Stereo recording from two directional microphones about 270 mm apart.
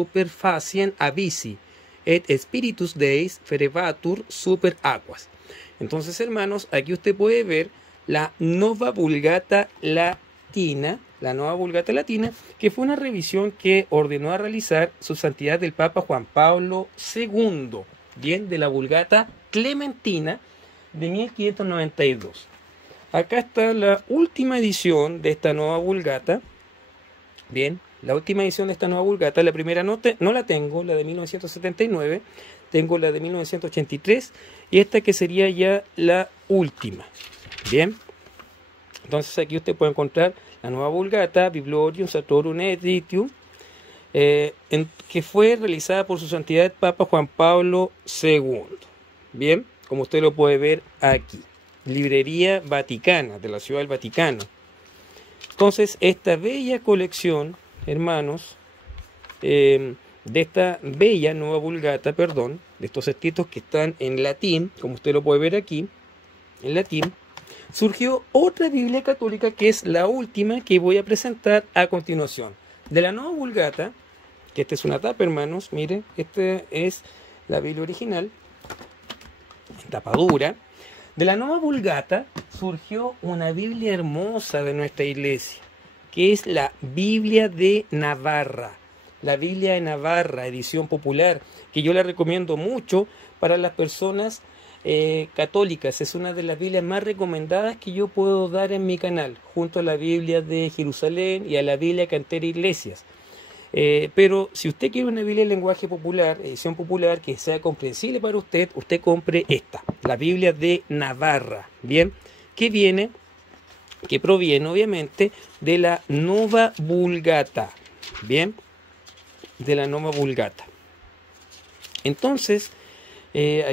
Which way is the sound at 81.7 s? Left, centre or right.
Centre.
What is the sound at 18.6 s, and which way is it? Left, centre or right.
Speech, centre.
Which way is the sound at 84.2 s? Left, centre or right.
Centre.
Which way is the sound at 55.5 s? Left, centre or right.
Centre.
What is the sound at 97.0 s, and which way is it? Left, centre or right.
Speech, centre.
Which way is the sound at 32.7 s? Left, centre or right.
Centre.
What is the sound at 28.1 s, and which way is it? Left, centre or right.
Speech, centre.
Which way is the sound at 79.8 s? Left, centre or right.
Centre.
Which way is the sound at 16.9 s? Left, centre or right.
Centre.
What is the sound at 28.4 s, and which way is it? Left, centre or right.
Speech, centre.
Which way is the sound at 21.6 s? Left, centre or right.
Centre.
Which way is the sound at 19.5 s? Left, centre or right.
Centre.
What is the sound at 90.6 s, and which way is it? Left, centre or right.
Speech, centre.